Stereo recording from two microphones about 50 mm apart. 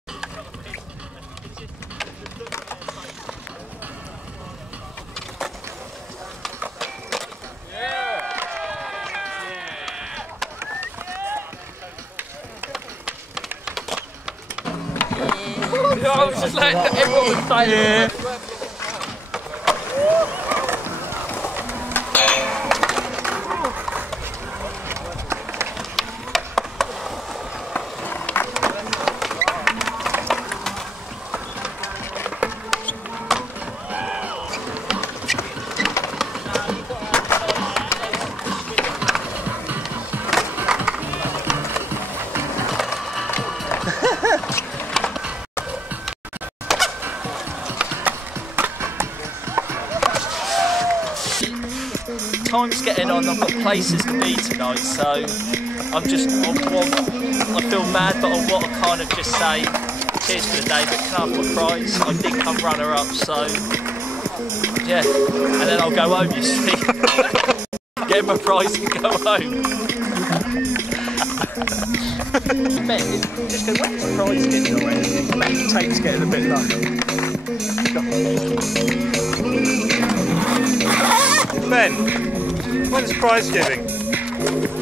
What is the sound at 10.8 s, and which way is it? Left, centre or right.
Rowboat, right.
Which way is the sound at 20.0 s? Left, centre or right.
Right.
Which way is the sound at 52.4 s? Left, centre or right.
Centre.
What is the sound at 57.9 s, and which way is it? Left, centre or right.
Speech, centre.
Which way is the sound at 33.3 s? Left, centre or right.
Centre.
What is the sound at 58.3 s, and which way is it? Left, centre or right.
Speech, centre.